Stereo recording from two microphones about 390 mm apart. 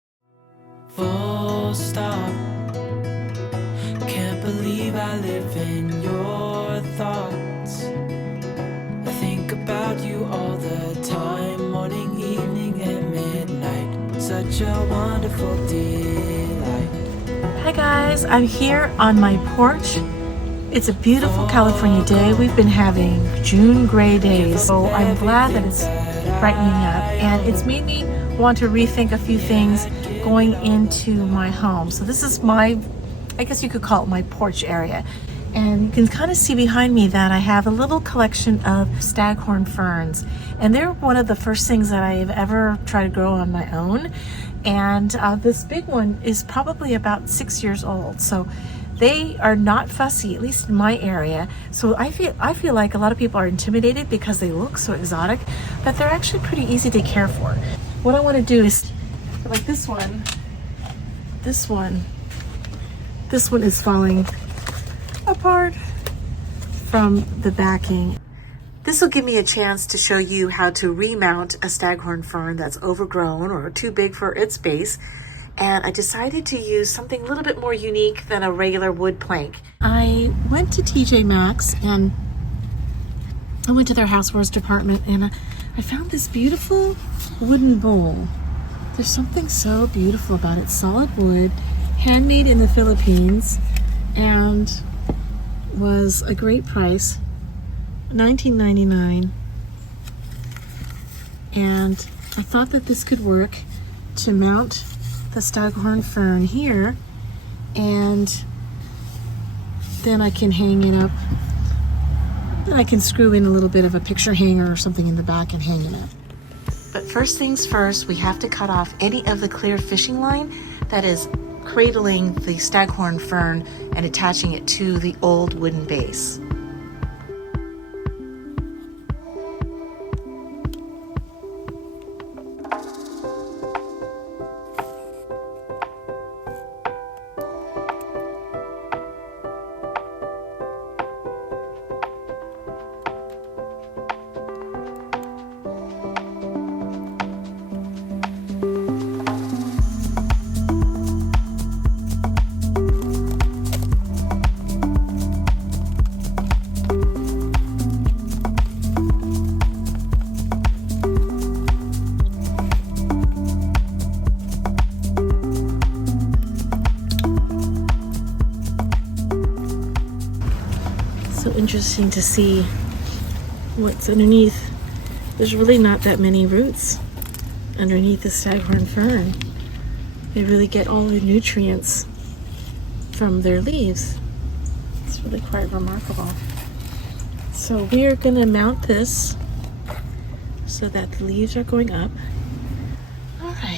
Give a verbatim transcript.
Full stop. Can't believe I live in your thoughts. I think about you all the time, morning, evening, and midnight. Such a wonderful delight. Hi guys, I'm here on my porch. It's a beautiful California day. We've been having June gray days, so I'm glad that it's brightening up, and it's made me want to rethink a few things going into my home. So this is my, I guess you could call it my porch area. And you can kind of see behind me that I have a little collection of staghorn ferns. And they're one of the first things that I have ever tried to grow on my own. And uh, this big one is probably about six years old. So they are not fussy, at least in my area. So I feel I feel like a lot of people are intimidated because they look so exotic, but they're actually pretty easy to care for. What I want to do is, like this one, this one, this one is falling apart from the backing. This will give me a chance to show you how to remount a staghorn fern that's overgrown or too big for its base. And I decided to use something a little bit more unique than a regular wood plank. I went to T J Maxx and I went to their housewares department and I found this beautiful wooden bowl. There's something so beautiful about it. Solid wood, handmade in the Philippines, and was a great price, nineteen ninety-nine. And I thought that this could work to mount the staghorn fern here, and then I can hang it up. Then I can screw in a little bit of a picture hanger or something in the back and hang it up. But first things first, we have to cut off any of the clear fishing line that is cradling the staghorn fern and attaching it to the old wooden base. So interesting to see what's underneath. There's really not that many roots underneath the staghorn fern. They really get all the nutrients from their leaves. It's really quite remarkable. So we are going to mount this so that the leaves are going up. All right.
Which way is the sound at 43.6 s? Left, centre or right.
Centre.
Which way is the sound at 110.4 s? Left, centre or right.
Left.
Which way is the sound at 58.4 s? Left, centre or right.
Centre.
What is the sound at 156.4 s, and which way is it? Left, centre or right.
Music, centre.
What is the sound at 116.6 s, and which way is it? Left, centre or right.
A woman's voice, centre.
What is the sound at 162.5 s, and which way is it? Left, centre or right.
Music, centre.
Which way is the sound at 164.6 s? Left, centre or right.
Centre.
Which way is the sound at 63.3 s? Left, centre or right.
Centre.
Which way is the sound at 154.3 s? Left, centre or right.
Centre.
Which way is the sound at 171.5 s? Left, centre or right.
Centre.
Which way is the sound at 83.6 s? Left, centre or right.
Left.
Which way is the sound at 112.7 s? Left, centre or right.
Left.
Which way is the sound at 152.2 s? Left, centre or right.
Centre.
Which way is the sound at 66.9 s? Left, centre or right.
Centre.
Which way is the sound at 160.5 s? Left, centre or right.
Centre.